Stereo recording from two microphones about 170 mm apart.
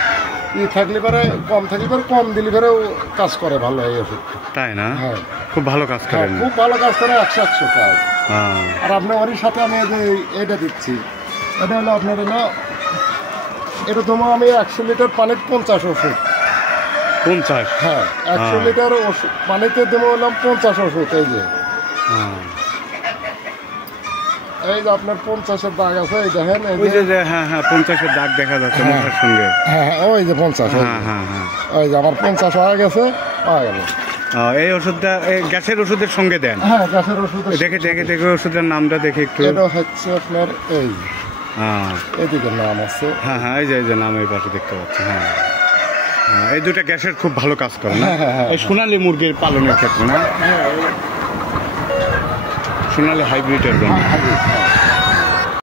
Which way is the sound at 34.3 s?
15° right (ahead or behind).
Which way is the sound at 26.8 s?
5° right (ahead or behind).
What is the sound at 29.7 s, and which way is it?
A man's voice, 65° right (ahead or behind).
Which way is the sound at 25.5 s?
35° right (ahead or behind).